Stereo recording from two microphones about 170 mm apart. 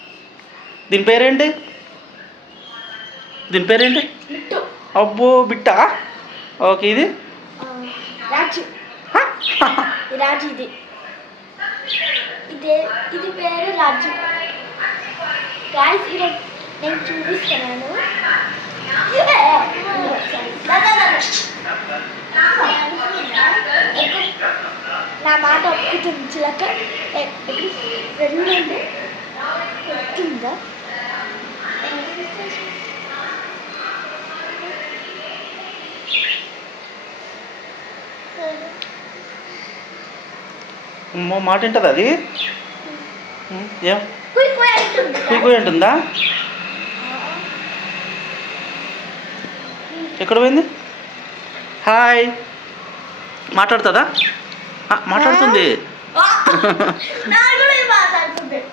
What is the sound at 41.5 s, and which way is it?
Speech, 10° left (ahead or behind).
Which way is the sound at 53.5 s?
Centre (ahead or behind).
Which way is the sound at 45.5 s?
10° left (ahead or behind).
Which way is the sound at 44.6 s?
90° right.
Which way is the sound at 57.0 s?
90° right.